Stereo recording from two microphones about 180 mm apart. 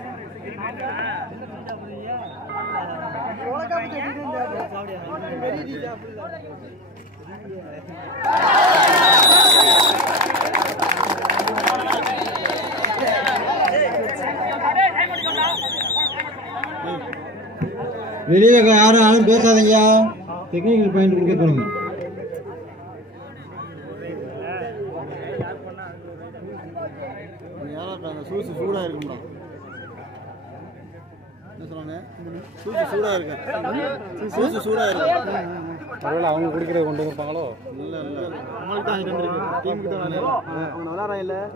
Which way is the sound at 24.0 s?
70° right (ahead or behind).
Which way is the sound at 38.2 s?
50° right (ahead or behind).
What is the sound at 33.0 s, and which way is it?
Speech, 25° right (ahead or behind).